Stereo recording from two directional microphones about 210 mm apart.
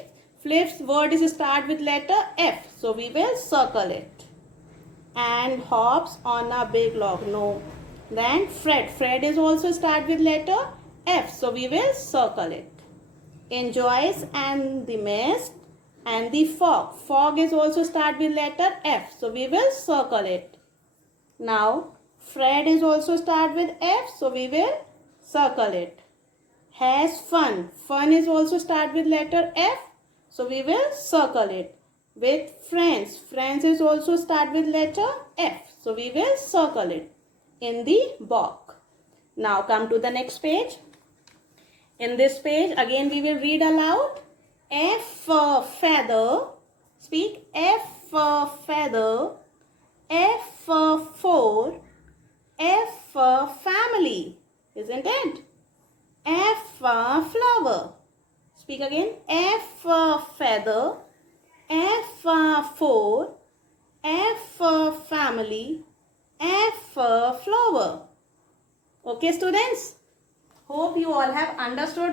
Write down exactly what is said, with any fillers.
Flip's word is start with letter F. So we will circle it. And hops on a big log. No. Then Fred. Fred is also start with letter F. So we will circle it. Enjoys and the mist and the fog. Fog is also start with letter F. So we will circle it. Now Fred is also start with F. So we will circle it. Has fun. Fun is also start with letter F. So we will circle it. With friends. Friends is also start with letter F. So we will circle it in the book. Now come to the next page. In this page again we will read aloud. F for feather. Speak. F for feather. F for four. F for family. Isn't it? F for flower. Speak again. F for feather. F for four. F for family. F for flower. Okay, students? Hope you all have understood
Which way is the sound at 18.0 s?
25° right (ahead or behind).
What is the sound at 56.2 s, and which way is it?
A child's voice, 25° right (ahead or behind).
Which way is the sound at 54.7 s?
25° right (ahead or behind).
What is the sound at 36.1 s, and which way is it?
A woman's voice, 25° right (ahead or behind).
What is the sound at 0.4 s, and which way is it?
A woman's voice, 25° right (ahead or behind).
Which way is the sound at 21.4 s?
25° right (ahead or behind).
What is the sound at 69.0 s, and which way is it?
A child's voice, 25° right (ahead or behind).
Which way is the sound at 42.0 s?
25° right (ahead or behind).